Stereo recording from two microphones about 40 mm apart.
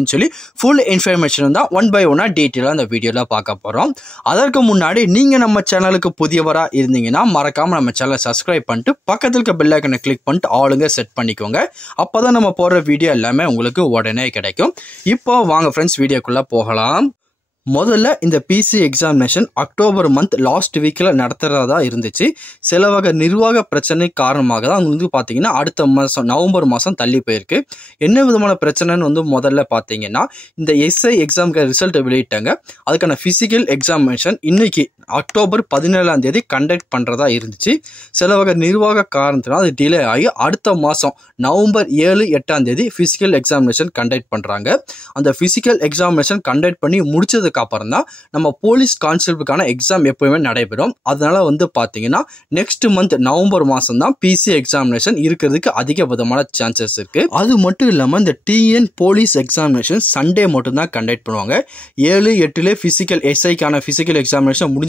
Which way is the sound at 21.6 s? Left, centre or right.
Left.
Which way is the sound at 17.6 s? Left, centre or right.
Left.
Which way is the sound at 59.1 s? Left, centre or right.
Left.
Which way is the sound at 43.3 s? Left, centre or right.
Left.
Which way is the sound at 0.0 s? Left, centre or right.
Left.